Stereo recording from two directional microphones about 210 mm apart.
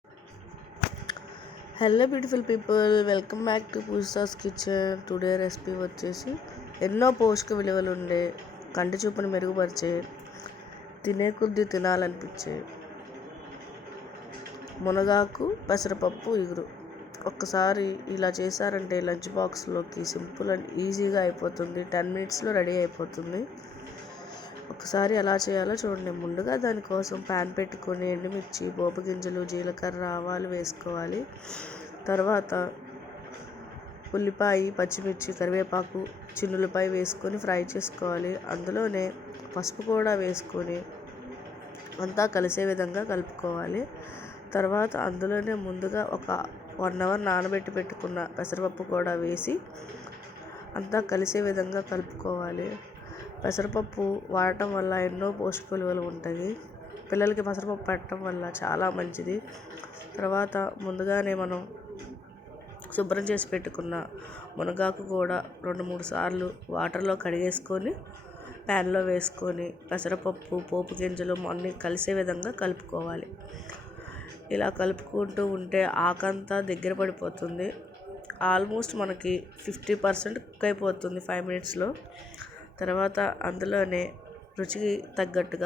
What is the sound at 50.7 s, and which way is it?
Speech, 15° left (ahead or behind).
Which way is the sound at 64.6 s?
5° left (ahead or behind).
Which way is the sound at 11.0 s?
20° left (ahead or behind).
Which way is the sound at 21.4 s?
15° left (ahead or behind).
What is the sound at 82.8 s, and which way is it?
Speech, 5° left (ahead or behind).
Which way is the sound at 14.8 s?
20° left (ahead or behind).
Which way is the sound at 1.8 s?
25° left (ahead or behind).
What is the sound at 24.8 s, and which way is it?
Speech, 20° left (ahead or behind).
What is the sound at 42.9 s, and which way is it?
Speech, 10° left (ahead or behind).